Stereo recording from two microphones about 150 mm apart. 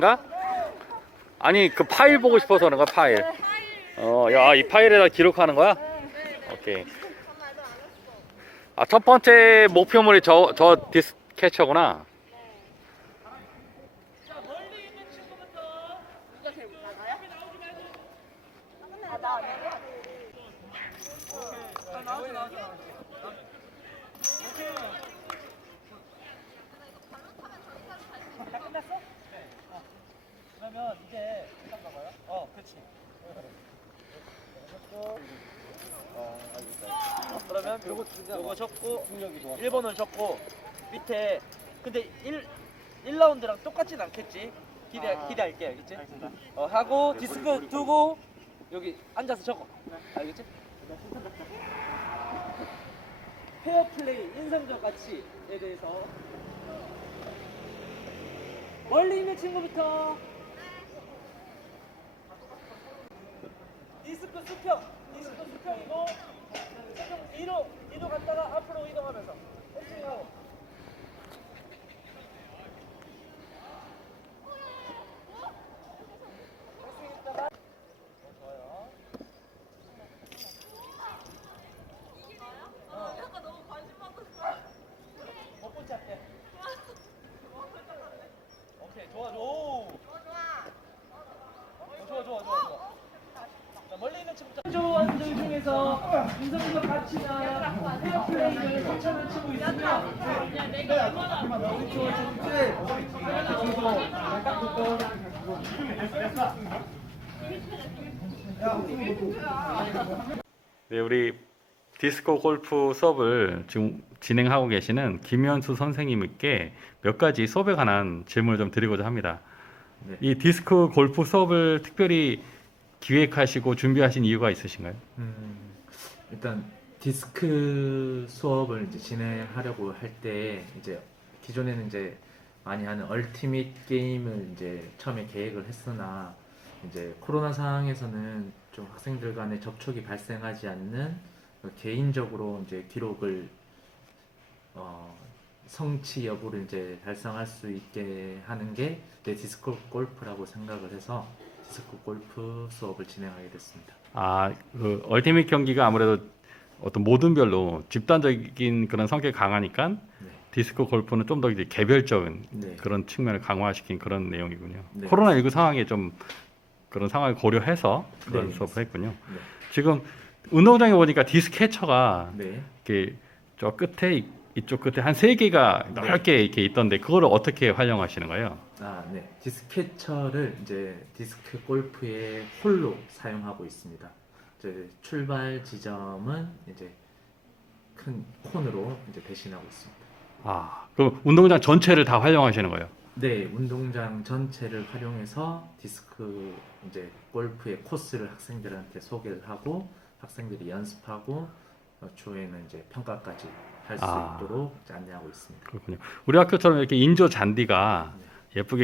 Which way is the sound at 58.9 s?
75° left (ahead or behind).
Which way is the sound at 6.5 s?
10° right (ahead or behind).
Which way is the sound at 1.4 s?
5° right (ahead or behind).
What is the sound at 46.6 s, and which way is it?
Speech, 5° right (ahead or behind).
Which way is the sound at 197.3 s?
5° left (ahead or behind).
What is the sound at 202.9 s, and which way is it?
A man's voice, centre (ahead or behind).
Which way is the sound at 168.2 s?
Centre (ahead or behind).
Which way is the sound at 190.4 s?
5° right (ahead or behind).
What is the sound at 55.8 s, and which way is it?
Speech, 90° left.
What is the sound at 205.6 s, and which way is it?
Speech, 10° right (ahead or behind).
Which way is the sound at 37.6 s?
5° right (ahead or behind).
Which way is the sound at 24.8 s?
50° right (ahead or behind).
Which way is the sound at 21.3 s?
5° right (ahead or behind).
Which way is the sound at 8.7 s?
10° right (ahead or behind).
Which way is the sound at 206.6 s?
5° left (ahead or behind).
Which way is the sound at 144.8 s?
5° left (ahead or behind).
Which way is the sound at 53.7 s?
55° left (ahead or behind).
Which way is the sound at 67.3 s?
45° left (ahead or behind).